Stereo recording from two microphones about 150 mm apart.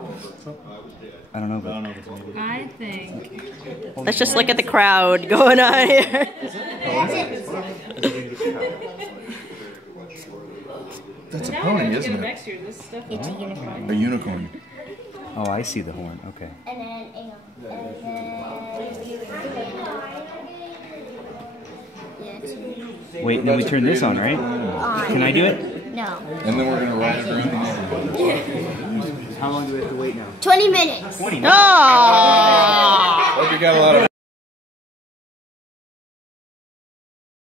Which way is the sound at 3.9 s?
10° right (ahead or behind).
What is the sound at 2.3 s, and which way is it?
Speech, 65° right (ahead or behind).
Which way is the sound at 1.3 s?
50° left (ahead or behind).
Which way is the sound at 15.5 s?
50° left (ahead or behind).